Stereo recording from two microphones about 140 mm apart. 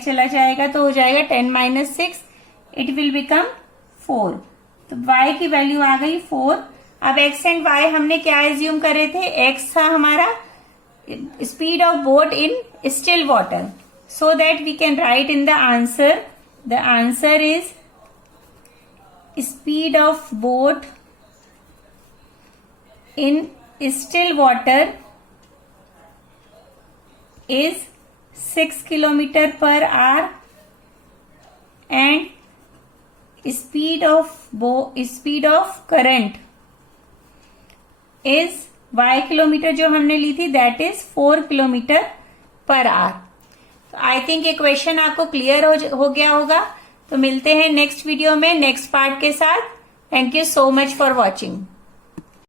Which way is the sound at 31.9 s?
60° left (ahead or behind).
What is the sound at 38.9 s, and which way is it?
A woman's voice, 55° left (ahead or behind).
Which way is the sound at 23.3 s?
70° left (ahead or behind).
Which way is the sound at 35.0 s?
65° left (ahead or behind).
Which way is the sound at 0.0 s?
55° left (ahead or behind).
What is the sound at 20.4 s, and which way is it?
Speech, 45° left (ahead or behind).